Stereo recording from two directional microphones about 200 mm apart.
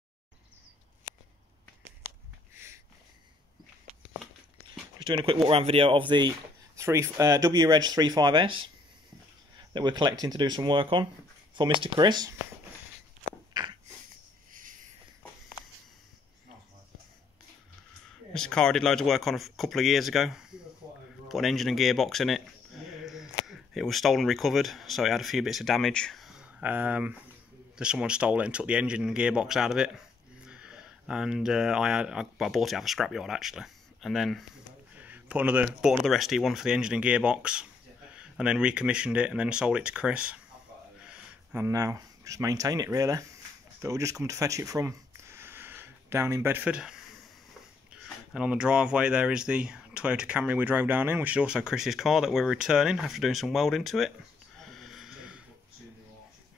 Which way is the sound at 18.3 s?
5° left (ahead or behind).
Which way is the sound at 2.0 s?
10° right (ahead or behind).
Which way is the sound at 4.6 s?
25° right (ahead or behind).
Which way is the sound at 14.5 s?
40° right (ahead or behind).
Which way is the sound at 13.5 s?
20° right (ahead or behind).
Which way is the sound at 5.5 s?
30° right (ahead or behind).